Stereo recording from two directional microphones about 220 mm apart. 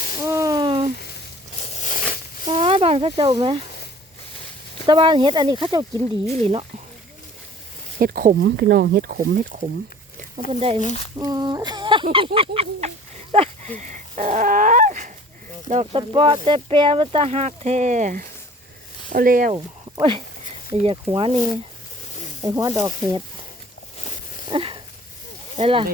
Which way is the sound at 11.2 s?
20° right (ahead or behind).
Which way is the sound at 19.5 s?
20° right (ahead or behind).